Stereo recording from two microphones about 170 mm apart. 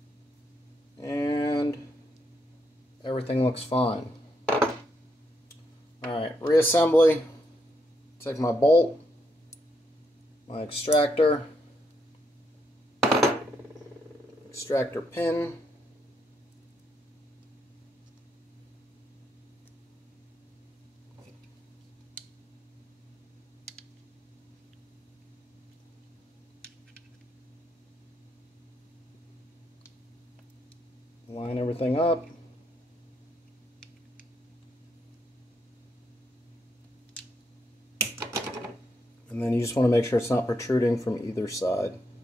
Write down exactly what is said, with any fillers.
and everything looks fine. Alright, reassembly. Take my bolt, my extractor, extractor pin, line everything up. And then you just want to make sure it's not protruding from either side.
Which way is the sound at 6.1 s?
30° left (ahead or behind).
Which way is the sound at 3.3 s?
35° left (ahead or behind).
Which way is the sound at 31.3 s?
35° left (ahead or behind).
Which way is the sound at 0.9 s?
20° left (ahead or behind).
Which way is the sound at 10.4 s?
35° left (ahead or behind).